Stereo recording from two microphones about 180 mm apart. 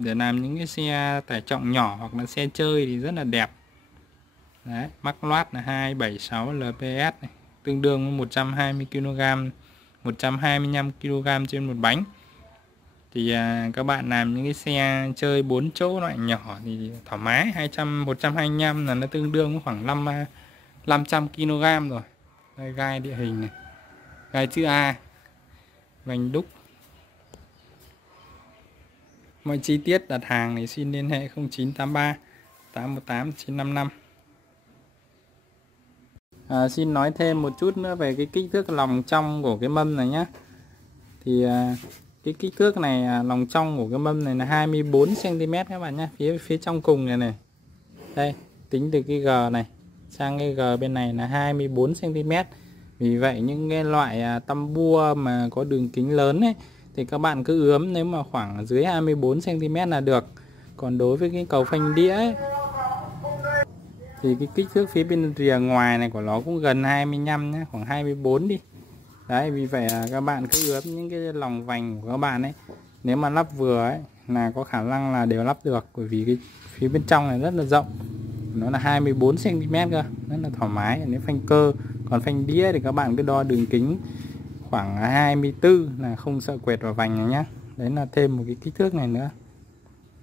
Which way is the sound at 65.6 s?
5° left (ahead or behind).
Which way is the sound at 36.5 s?
25° left (ahead or behind).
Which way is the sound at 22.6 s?
Centre (ahead or behind).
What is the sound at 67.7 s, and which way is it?
Speech, centre (ahead or behind).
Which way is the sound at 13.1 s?
Centre (ahead or behind).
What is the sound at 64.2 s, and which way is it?
Speech, 15° left (ahead or behind).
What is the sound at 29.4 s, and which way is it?
Speech, centre (ahead or behind).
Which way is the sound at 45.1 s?
Centre (ahead or behind).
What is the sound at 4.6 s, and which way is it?
Speech, centre (ahead or behind).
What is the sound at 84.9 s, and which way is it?
Speech, 10° left (ahead or behind).